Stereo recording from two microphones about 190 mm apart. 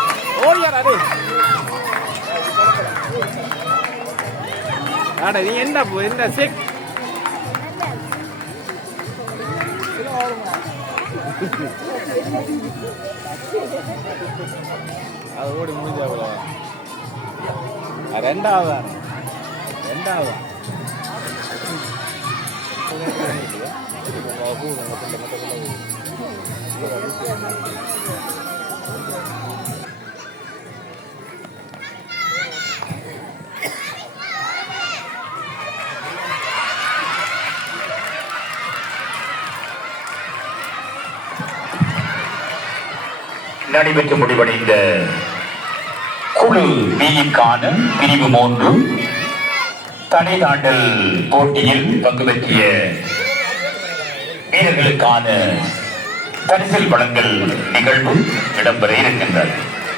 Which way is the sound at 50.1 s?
5° right (ahead or behind).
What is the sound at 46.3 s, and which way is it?
Speech, centre (ahead or behind).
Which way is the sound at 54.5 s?
45° right (ahead or behind).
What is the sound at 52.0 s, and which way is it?
A man's voice, 60° right (ahead or behind).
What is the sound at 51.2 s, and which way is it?
A man's voice, 30° right (ahead or behind).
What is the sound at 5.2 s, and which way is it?
Speech, 10° right (ahead or behind).